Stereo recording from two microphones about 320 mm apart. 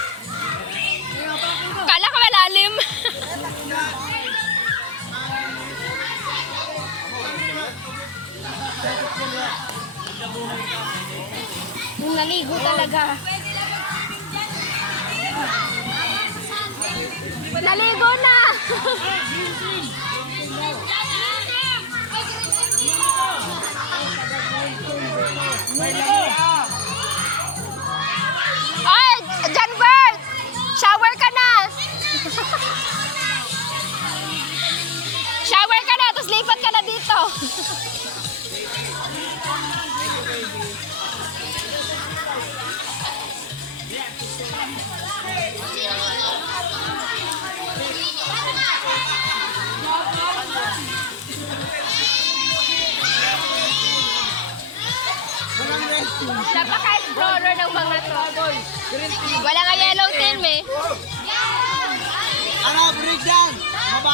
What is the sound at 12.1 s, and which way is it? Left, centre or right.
Speech, centre.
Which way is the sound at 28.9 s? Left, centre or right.
Centre.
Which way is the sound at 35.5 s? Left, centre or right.
Centre.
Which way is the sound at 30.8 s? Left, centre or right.
Centre.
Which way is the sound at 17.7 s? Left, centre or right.
Centre.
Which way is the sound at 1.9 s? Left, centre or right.
Centre.